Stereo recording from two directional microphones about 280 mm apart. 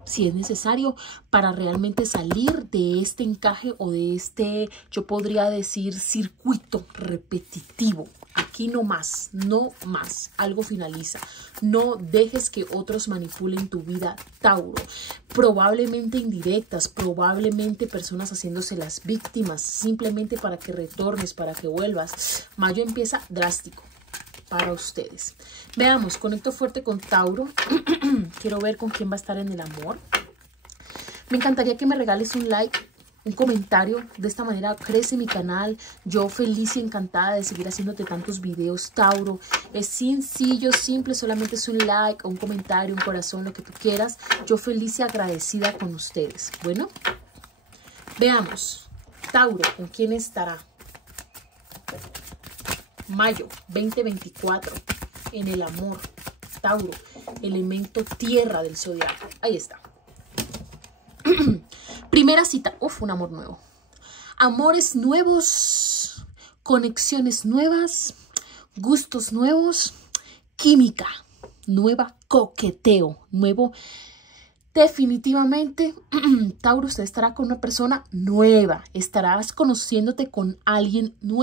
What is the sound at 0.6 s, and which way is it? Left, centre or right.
Speech, centre.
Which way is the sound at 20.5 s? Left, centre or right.
Centre.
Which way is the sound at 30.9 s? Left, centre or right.
Centre.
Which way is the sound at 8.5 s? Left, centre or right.
Centre.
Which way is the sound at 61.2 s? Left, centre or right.
Centre.